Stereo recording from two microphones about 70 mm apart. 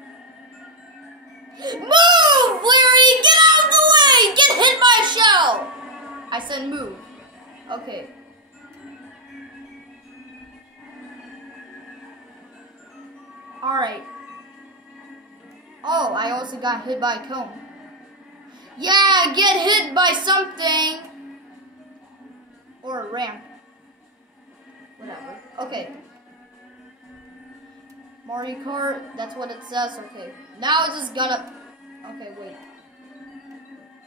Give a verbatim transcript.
Move, Larry! Get out of the way! Get hit by a shell! I said move. Okay. Alright. Oh, I also got hit by a cone. Yeah, get hit by something! Or a ramp. Whatever. Okay. Mario Kart, that's what it says. Okay. Now it's just gonna... Okay, wait.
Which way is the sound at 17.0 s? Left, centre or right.
Right.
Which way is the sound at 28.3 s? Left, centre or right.
Right.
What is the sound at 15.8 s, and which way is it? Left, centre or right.
A woman's voice, right.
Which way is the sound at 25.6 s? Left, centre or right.
Right.